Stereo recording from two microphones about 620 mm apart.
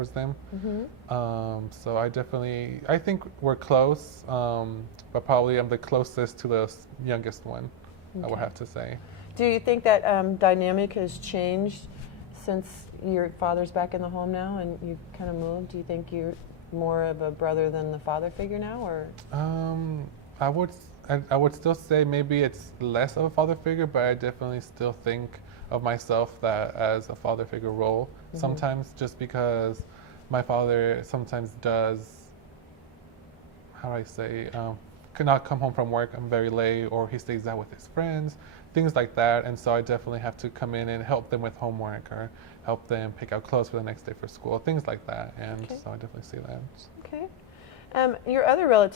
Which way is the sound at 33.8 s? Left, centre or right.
Right.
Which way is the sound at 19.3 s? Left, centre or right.
Right.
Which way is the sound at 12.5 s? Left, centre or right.
Left.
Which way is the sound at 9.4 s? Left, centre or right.
Left.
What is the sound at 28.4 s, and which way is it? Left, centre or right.
A man's voice, right.